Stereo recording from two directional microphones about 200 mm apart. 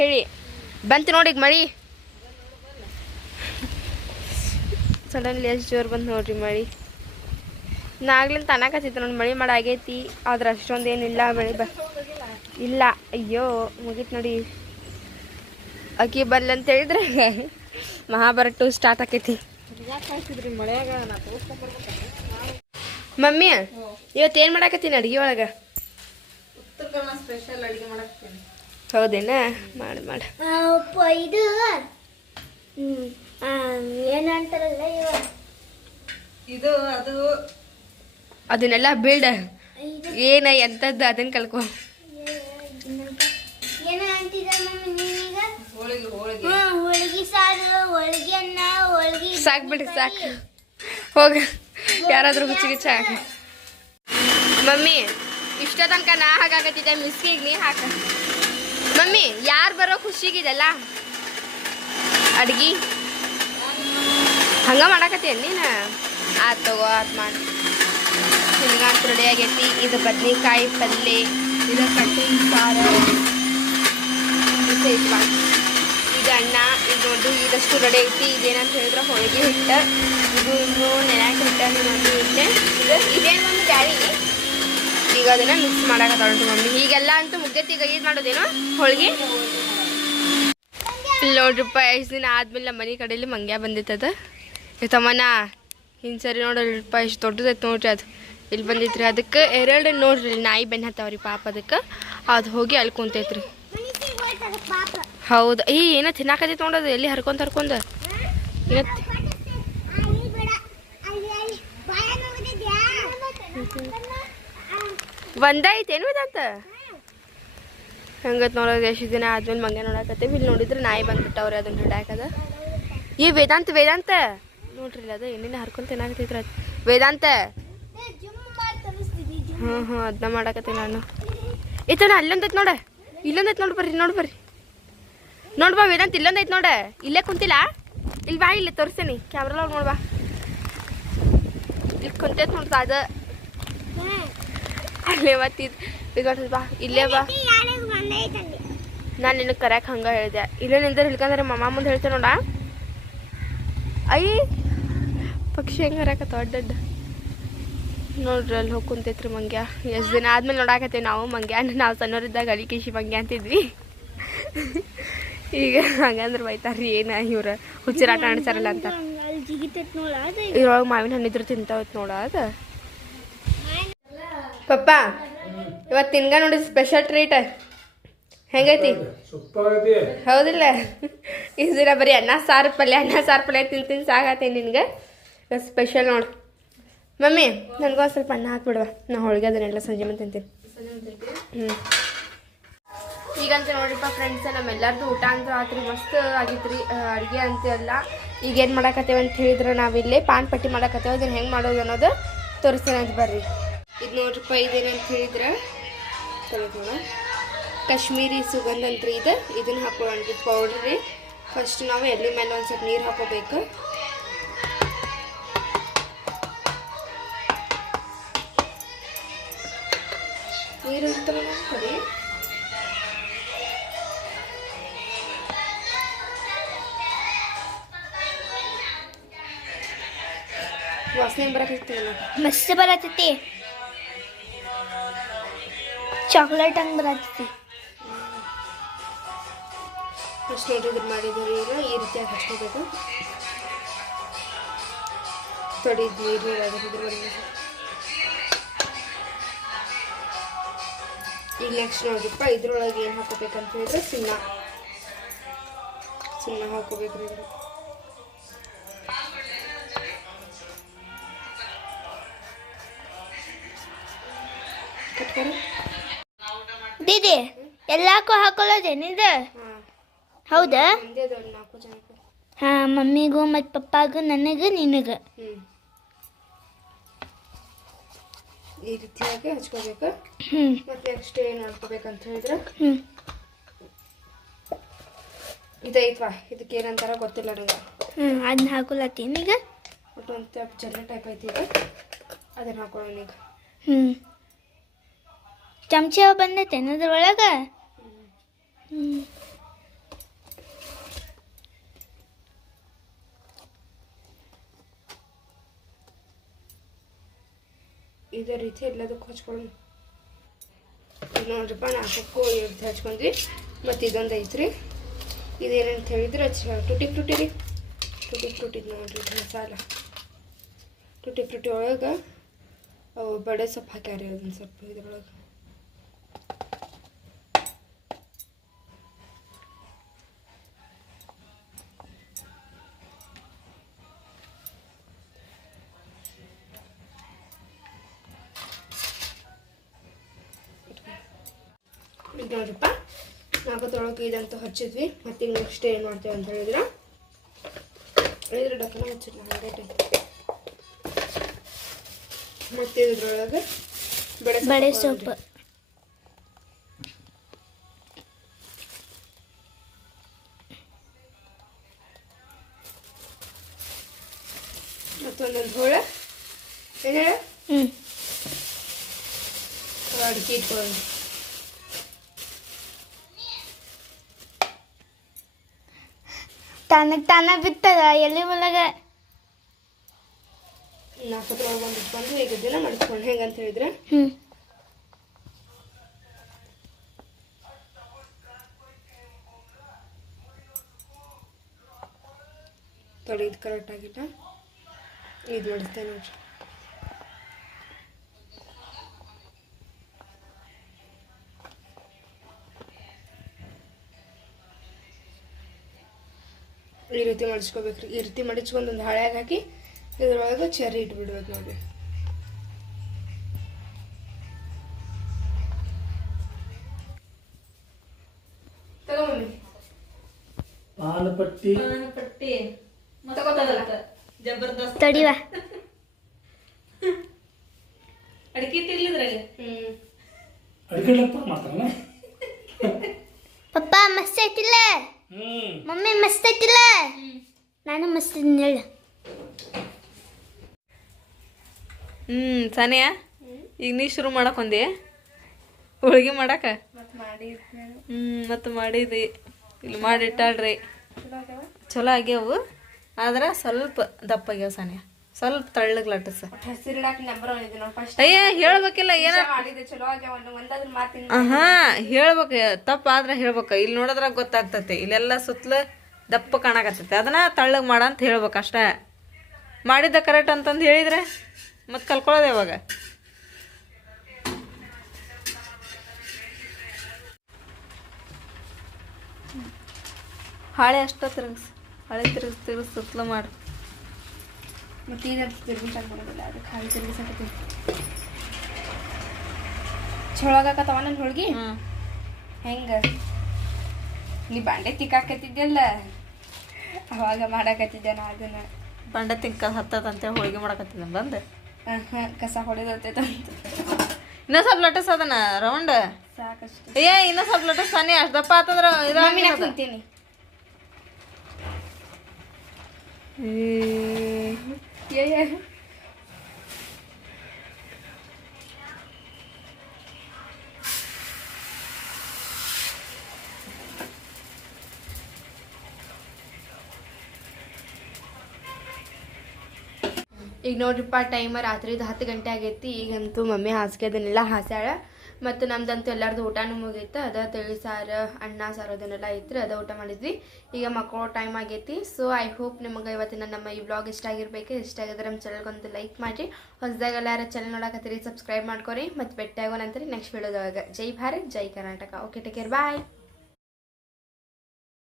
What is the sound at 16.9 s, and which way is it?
A woman's voice, 35° right (ahead or behind).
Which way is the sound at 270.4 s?
10° left (ahead or behind).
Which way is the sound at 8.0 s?
Centre (ahead or behind).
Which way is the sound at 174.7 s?
Centre (ahead or behind).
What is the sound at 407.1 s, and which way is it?
A woman's voice, 30° right (ahead or behind).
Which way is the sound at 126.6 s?
15° right (ahead or behind).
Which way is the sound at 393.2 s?
35° right (ahead or behind).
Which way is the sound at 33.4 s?
5° right (ahead or behind).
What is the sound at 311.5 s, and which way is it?
Speech, 35° right (ahead or behind).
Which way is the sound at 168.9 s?
35° right (ahead or behind).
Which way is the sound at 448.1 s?
5° left (ahead or behind).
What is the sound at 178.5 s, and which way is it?
A woman's voice, 5° right (ahead or behind).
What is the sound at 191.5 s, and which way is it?
A woman's voice, centre (ahead or behind).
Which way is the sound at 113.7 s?
15° right (ahead or behind).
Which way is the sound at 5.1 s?
Centre (ahead or behind).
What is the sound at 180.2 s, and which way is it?
A woman's voice, centre (ahead or behind).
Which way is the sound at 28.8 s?
5° right (ahead or behind).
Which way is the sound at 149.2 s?
5° right (ahead or behind).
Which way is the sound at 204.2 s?
30° right (ahead or behind).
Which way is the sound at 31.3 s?
20° left (ahead or behind).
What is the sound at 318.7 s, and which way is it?
Speech, 35° right (ahead or behind).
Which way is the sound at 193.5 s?
10° right (ahead or behind).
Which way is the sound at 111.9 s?
40° right (ahead or behind).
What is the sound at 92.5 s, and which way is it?
A woman's voice, centre (ahead or behind).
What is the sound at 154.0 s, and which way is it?
Speech, 10° right (ahead or behind).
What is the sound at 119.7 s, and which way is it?
Speech, 10° left (ahead or behind).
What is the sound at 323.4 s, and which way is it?
Speech, 35° right (ahead or behind).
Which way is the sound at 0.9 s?
5° left (ahead or behind).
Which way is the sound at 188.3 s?
15° left (ahead or behind).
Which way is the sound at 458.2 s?
5° right (ahead or behind).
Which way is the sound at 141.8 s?
5° right (ahead or behind).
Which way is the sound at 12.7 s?
5° right (ahead or behind).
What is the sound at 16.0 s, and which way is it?
Speech, 5° left (ahead or behind).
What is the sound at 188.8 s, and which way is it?
A woman's voice, 5° right (ahead or behind).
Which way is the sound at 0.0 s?
10° right (ahead or behind).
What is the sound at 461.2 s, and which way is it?
A woman's voice, 5° right (ahead or behind).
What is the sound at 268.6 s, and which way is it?
A child's voice, 15° right (ahead or behind).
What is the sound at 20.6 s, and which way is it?
Speech, 55° right (ahead or behind).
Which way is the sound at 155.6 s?
10° left (ahead or behind).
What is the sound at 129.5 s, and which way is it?
Speech, 5° right (ahead or behind).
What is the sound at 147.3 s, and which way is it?
Children playing, 35° right (ahead or behind).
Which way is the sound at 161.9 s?
5° right (ahead or behind).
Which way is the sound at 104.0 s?
5° right (ahead or behind).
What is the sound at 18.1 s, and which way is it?
Speech, 25° right (ahead or behind).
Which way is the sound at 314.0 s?
40° right (ahead or behind).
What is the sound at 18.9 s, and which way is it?
Speech, 15° right (ahead or behind).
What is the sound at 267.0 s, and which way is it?
A child's voice, centre (ahead or behind).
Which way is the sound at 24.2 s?
25° right (ahead or behind).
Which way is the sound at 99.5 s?
20° left (ahead or behind).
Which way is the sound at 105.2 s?
5° right (ahead or behind).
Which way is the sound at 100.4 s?
Centre (ahead or behind).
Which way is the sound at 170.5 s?
10° right (ahead or behind).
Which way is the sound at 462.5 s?
5° left (ahead or behind).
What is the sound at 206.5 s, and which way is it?
Speech, 30° right (ahead or behind).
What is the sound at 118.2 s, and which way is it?
Speech, 10° right (ahead or behind).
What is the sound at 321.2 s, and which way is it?
Speech, 35° right (ahead or behind).